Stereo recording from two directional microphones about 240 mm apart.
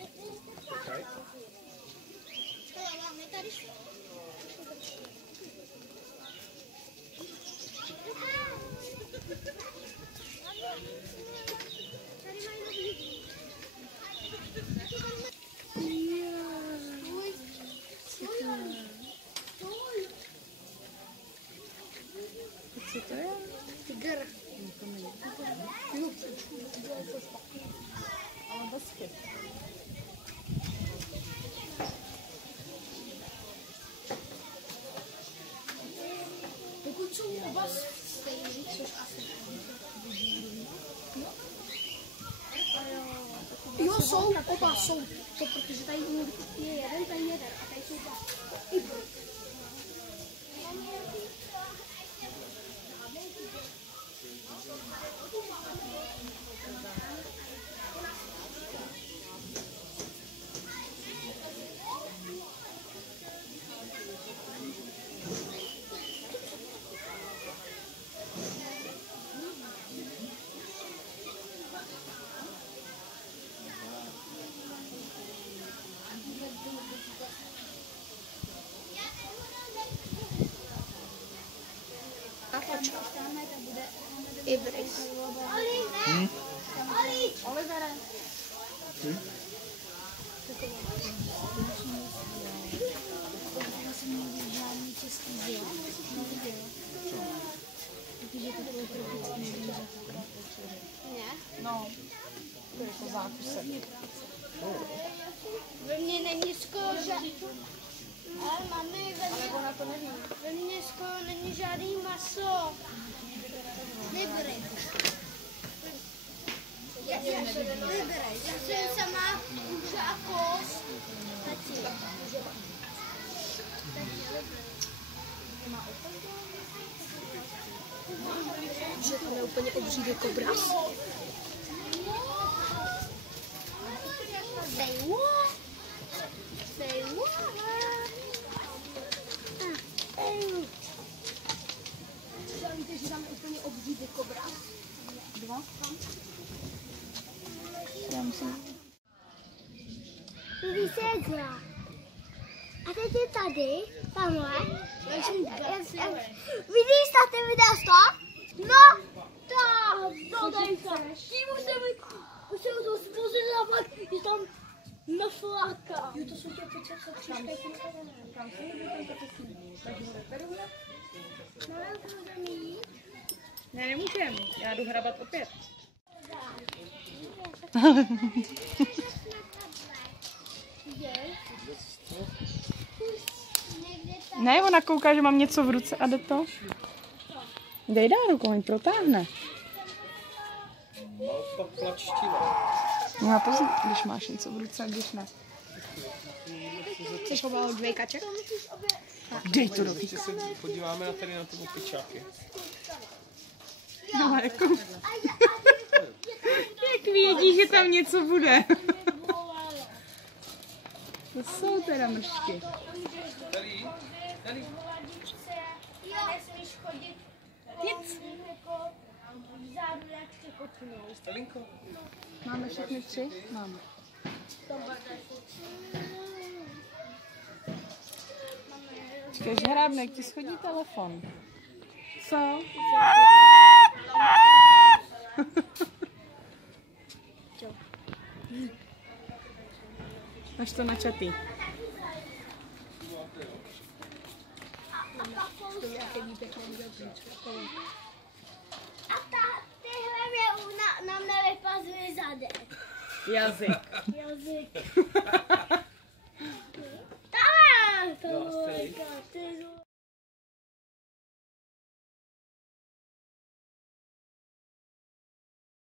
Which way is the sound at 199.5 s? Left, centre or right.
Left.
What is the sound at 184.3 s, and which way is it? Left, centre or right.
Speech, centre.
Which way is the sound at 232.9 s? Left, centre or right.
Centre.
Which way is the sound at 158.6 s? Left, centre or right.
Centre.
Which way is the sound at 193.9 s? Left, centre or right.
Centre.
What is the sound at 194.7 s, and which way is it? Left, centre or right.
Speech, centre.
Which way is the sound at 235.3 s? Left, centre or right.
Left.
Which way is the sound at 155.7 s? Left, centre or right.
Centre.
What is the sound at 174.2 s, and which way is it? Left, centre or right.
Speech, right.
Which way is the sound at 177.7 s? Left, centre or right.
Centre.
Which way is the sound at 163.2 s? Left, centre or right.
Right.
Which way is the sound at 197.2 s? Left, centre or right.
Right.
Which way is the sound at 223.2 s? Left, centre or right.
Centre.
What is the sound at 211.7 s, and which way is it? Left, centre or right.
A child's voice, left.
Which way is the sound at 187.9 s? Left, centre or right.
Right.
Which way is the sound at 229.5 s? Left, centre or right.
Left.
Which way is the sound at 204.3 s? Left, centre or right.
Left.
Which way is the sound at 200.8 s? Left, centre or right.
Centre.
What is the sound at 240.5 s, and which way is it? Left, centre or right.
Speech, left.